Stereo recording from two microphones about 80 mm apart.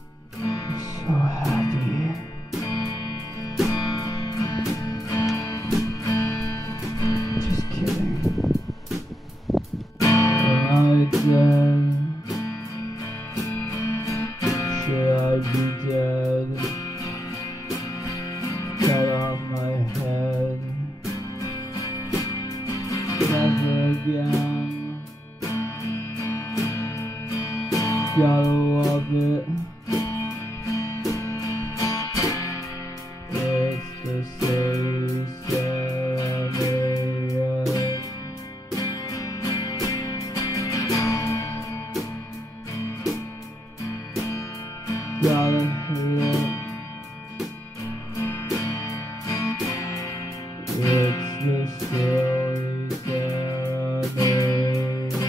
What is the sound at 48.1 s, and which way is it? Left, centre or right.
Music, left.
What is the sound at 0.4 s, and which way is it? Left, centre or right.
Music, left.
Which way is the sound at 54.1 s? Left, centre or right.
Left.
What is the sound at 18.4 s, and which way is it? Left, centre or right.
Music, left.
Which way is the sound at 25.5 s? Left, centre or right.
Left.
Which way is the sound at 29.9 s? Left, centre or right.
Left.